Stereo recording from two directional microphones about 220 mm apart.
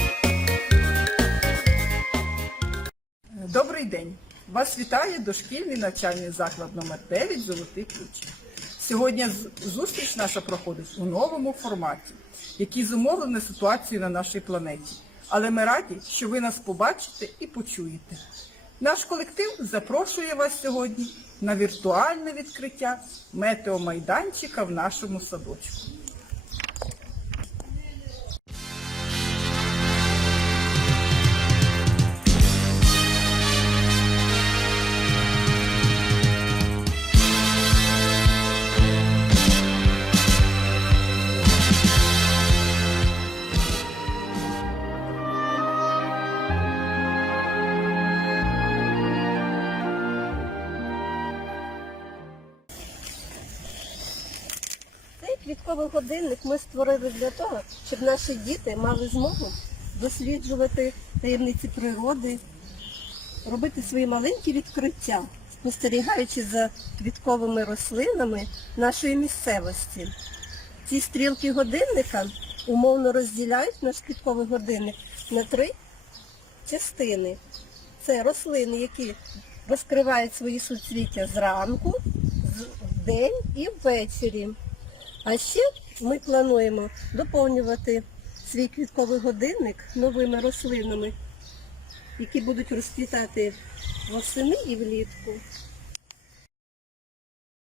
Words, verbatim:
Добрий день! Вас вітає дошкільний навчальний заклад номер дев'ять «Золотий ключ». Сьогодні зустріч наша проходить у новому форматі, який зумовлений ситуацією на нашій планеті. Але ми раді, що ви нас побачите і почуєте. Наш колектив запрошує вас сьогодні на віртуальне відкриття метеомайданчика в нашому садочку. Квітковий годинник ми створили для того, щоб наші діти мали змогу досліджувати таємниці природи, робити свої маленькі відкриття, спостерігаючи за квітковими рослинами нашої місцевості. Ці стрілки годинника умовно розділяють наш квітковий годинник на три частини. Це рослини, які розкривають свої суцвіття зранку, вдень і ввечері. А ще ми плануємо доповнювати свій квітковий годинник новими рослинами, які будуть розцвітати восени і влітку.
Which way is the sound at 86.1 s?
35° left (ahead or behind).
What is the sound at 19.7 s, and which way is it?
Speech, 5° left (ahead or behind).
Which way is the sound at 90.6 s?
30° left (ahead or behind).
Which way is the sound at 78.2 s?
30° left (ahead or behind).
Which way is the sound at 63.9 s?
35° left (ahead or behind).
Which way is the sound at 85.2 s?
20° left (ahead or behind).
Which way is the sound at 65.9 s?
10° left (ahead or behind).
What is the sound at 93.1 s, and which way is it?
Speech, 50° left (ahead or behind).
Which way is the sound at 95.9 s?
35° left (ahead or behind).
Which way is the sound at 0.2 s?
5° left (ahead or behind).